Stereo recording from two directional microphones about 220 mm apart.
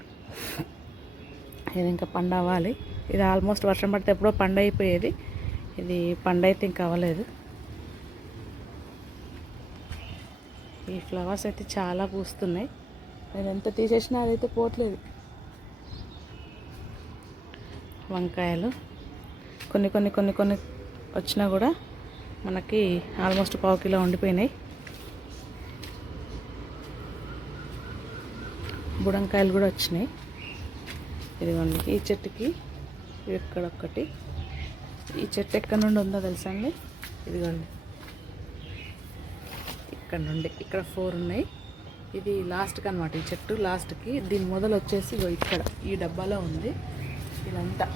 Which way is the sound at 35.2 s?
5° right (ahead or behind).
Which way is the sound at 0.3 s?
5° left (ahead or behind).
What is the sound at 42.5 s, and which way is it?
Speech, 5° right (ahead or behind).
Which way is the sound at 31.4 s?
Centre (ahead or behind).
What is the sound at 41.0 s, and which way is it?
Speech, 5° right (ahead or behind).